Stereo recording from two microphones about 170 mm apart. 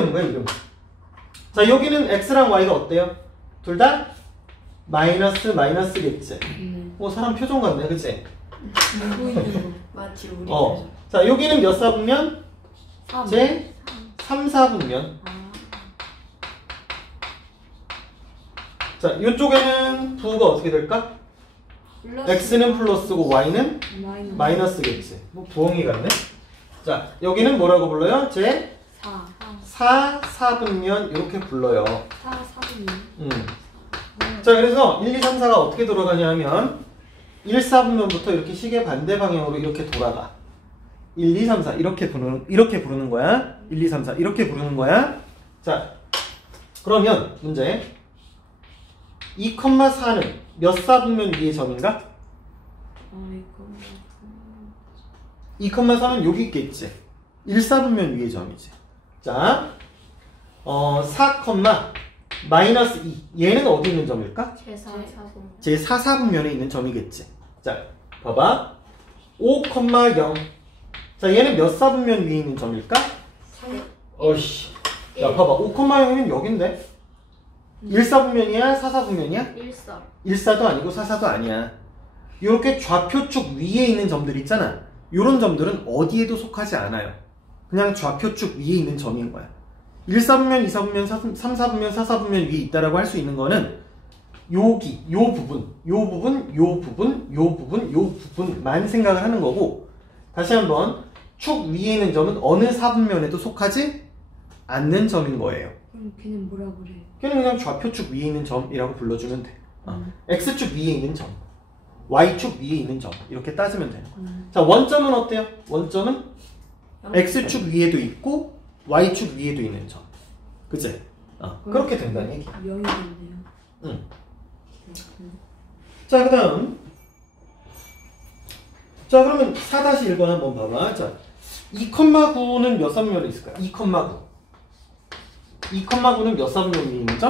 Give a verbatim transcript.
거예요, 이 경우. 자, 여기는 x랑 y가 어때요? 둘 다 마이너스 마이너스겠지. 음. 어, 사람 표정 같네, 그치? 맞지, 우리 어. 표정. 자, 여기는 몇 사분면? 제 삼 사분면. 아. 자, 이쪽에는 부가 어떻게 될까? 플러스. x는 플러스고 y는 마이너스. 마이너스겠지. 뭐 부엉이 같네. 자, 여기는 뭐라고 불러요? 제 사 사분면 이렇게 불러요. 사 사분면. 음. 자, 그래서 일, 이, 삼, 사가 어떻게 돌아가냐 하면 일 사분면부터 이렇게 시계 반대 방향으로 이렇게 돌아가. 일, 이, 삼, 사 이렇게 부르는 이렇게 부르는 거야. 일, 이, 삼, 사 이렇게 부르는 거야. 자, 그러면 문제 이, 사는 몇 사분면 위의 점인가? 이, 사는 여기 있겠지. 일 사분면 위의 점이지. 자, 어, 사, 마이너스 이. 얘는 어디 있는 점일까? 제사 사분면에 있는 점이겠지. 자, 봐봐. 오, 영. 자, 얘는 몇 사분면 위에 있는 점일까? 어이씨. 야, 봐봐. 오, 영이면 여긴데? 일 사분면이야? 사 사분면이야? 일 사. 일 사도 아니고 사 사도 아니야. 이렇게 좌표축 위에 있는 점들 있잖아. 이런 점들은 어디에도 속하지 않아요. 그냥 좌표축 위에 있는 점인 거야. 일 사분면, 이 사분면, 삼 사분면, 사 사분면 위에 있다라고 할 수 있는 거는 여기, 요 부분, 요 부분, 요 부분, 요 부분, 요 부분만 생각을 하는 거고, 다시 한번 축 위에 있는 점은 어느 사분면에도 속하지 않는 점인 거예요. 그럼 걔는 뭐라고 그래? 걔는 그냥 좌표축 위에 있는 점이라고 불러주면 돼. 어. 음. X축 위에 있는 점, Y축 위에 있는 점 이렇게 따지면 되는 거야. 음. 자, 원점은 어때요? 원점은 X축 위에도 있고 Y축 위에도 있는 점. 그치? 어, 그렇게 된다는 얘기야. 영이 된대요. 응. 자, 그 다음. 자, 그러면 사 일 번 한번 봐봐. 자, 이, 구는 몇 사분면에 있을까요? 이, 구. 이, 구는 몇 사분면에 있는 점?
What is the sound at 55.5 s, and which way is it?
A woman's voice, 20° left (ahead or behind).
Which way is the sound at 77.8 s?
20° left (ahead or behind).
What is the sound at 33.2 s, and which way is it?
Speech, 5° left (ahead or behind).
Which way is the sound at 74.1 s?
10° left (ahead or behind).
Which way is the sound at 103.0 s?
20° left (ahead or behind).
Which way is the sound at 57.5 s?
25° left (ahead or behind).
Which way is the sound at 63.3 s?
5° left (ahead or behind).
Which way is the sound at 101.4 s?
5° left (ahead or behind).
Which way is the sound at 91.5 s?
15° left (ahead or behind).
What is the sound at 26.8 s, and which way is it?
Speech, centre (ahead or behind).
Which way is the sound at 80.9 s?
20° left (ahead or behind).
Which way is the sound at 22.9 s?
Centre (ahead or behind).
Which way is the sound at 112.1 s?
10° left (ahead or behind).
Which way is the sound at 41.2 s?
Centre (ahead or behind).